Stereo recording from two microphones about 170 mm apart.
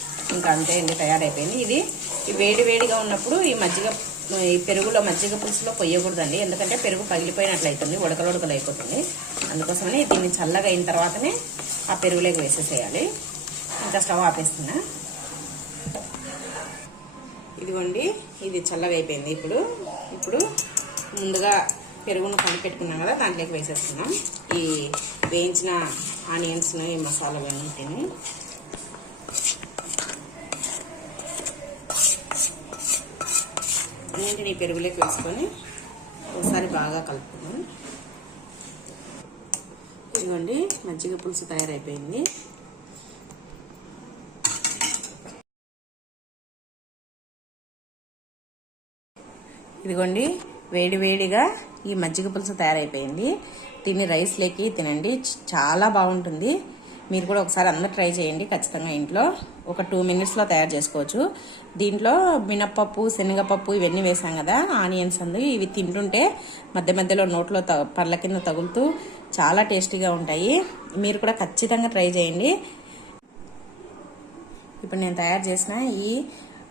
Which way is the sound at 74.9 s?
20° left (ahead or behind).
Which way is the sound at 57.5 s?
25° left (ahead or behind).